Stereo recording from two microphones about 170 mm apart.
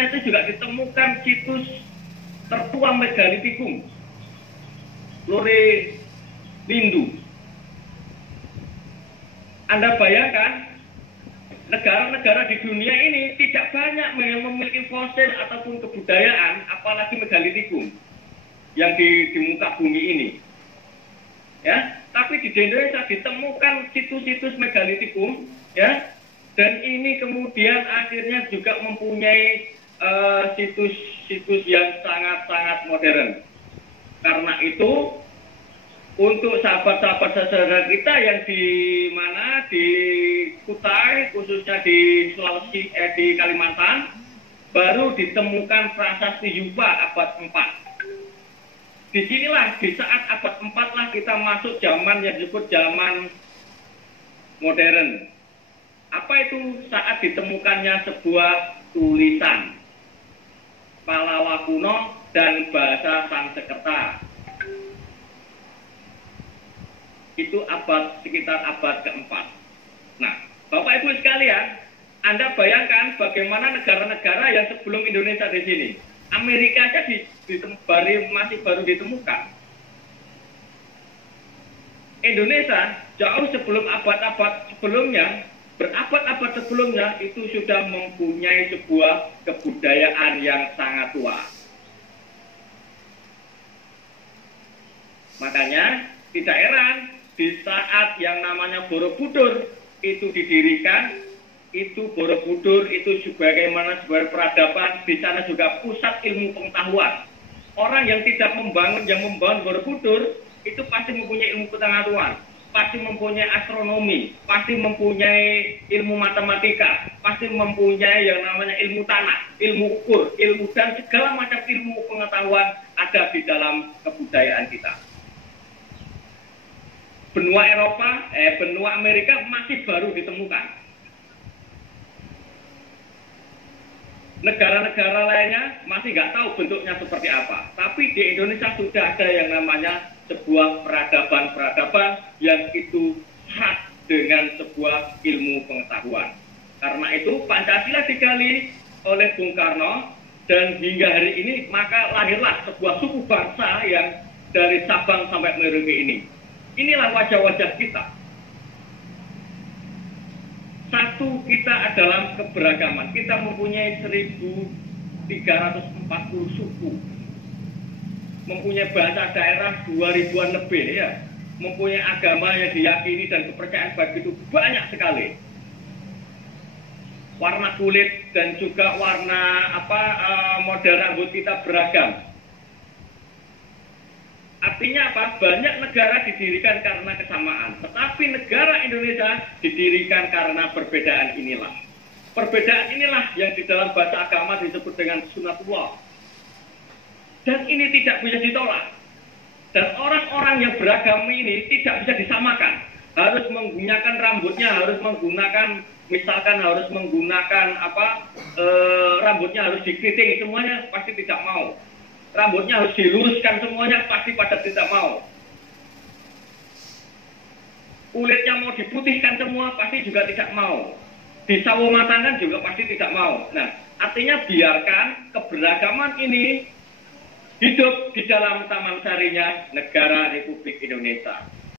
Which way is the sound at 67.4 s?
55° left (ahead or behind).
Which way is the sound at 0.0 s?
55° left (ahead or behind).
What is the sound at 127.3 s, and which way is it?
A man's voice, 55° left (ahead or behind).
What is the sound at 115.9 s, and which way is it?
A man's voice, 55° left (ahead or behind).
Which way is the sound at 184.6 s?
55° left (ahead or behind).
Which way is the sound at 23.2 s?
55° left (ahead or behind).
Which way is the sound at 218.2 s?
55° left (ahead or behind).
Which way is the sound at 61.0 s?
55° left (ahead or behind).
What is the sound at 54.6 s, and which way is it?
A man's voice, 55° left (ahead or behind).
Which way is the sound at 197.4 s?
55° left (ahead or behind).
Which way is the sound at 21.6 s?
55° left (ahead or behind).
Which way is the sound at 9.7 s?
60° left (ahead or behind).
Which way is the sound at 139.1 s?
55° left (ahead or behind).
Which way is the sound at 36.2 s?
55° left (ahead or behind).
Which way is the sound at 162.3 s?
55° left (ahead or behind).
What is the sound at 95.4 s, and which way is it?
A man's voice, 55° left (ahead or behind).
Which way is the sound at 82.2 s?
55° left (ahead or behind).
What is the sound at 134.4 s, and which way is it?
A man's voice, 55° left (ahead or behind).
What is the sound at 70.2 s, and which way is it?
A man's voice, 55° left (ahead or behind).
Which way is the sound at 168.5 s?
55° left (ahead or behind).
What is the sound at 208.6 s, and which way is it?
A man's voice, 55° left (ahead or behind).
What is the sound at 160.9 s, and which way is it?
A man's voice, 55° left (ahead or behind).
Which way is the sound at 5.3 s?
55° left (ahead or behind).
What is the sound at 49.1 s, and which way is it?
A man's voice, 55° left (ahead or behind).